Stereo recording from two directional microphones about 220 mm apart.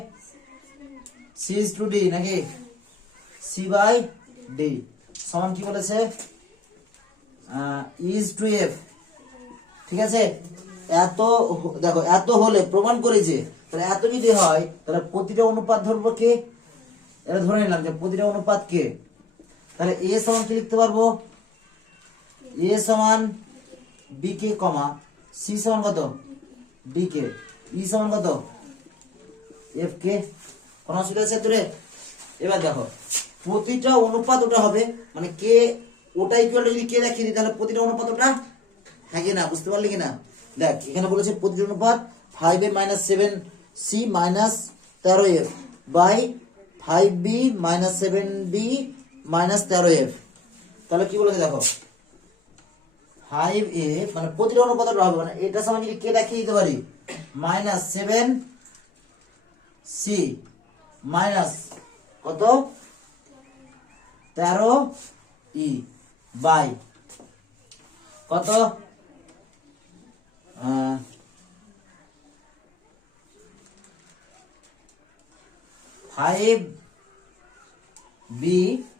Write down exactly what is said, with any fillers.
C is two D নাকি C by D সমান কি বলেছে ইজ টু এফ ঠিক আছে এত দেখো এত হলে প্রমাণ করেছে তাহলে এত যদি হয় তাহলে প্রতিটা অনুপাত ধরবো কে এটা ধরে নিলাম যে প্রতিটা অনুপাত কে তাহলে এ সমান কি লিখতে পারবো এ সমান বি কে কমা সি সমান কত ডি কে ই সমান কত এফ কে কোন অসুবিধা আছে তোরে এবার দেখো প্রতিটা অনুপাত ওটা হবে মানে কে ওটা ইকুয়াল যদি কে দেখিয়ে দিই তাহলে প্রতিটা অনুপাত ওটা হ্যাঁ কি না বুঝতে পারলি কিনা দেখ এখানে বলেছে প্রতিটা অনুপাত ফাইভ এ মাইনাস সেভেন সি মাইনাস তেরো F by five B minus seven D minus তেরো এফ তাহলে কি বলেছে দেখো ফাইভ এ মানে প্রতিটা অনুপাত ওটা হবে মানে এটা সমান যদি কে দেখিয়ে দিতে পারি মাইনাস সেভেন সি মাইনাস কত তেরো ই বাই কত ফাইভ বি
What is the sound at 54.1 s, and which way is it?
A man's voice, 20° right (ahead or behind).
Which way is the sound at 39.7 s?
45° right (ahead or behind).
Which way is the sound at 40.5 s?
20° right (ahead or behind).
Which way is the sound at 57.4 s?
15° right (ahead or behind).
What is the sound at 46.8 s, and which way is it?
A man's voice, 15° right (ahead or behind).